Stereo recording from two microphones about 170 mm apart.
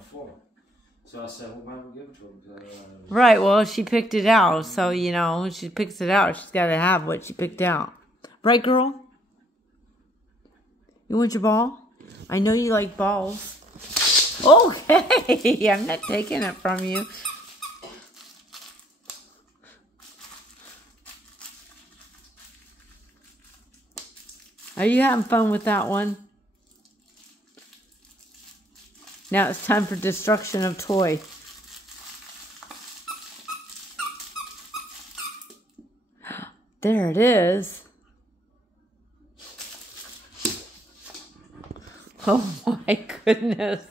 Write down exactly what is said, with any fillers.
before. So I said, well, why don't we give it to her? Uh, right, well, she picked it out. So, you know, she picks it out. She's got to have what she picked out. Right, girl? You want your ball? I know you like balls. Okay, I'm not taking it from you. Are you having fun with that one? Now it's time for destruction of toy. There it is. Oh my goodness.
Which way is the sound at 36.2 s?
15° left (ahead or behind).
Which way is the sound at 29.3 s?
10° left (ahead or behind).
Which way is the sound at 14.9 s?
5° left (ahead or behind).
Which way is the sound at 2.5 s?
Centre (ahead or behind).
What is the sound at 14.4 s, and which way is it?
Speech, 30° left (ahead or behind).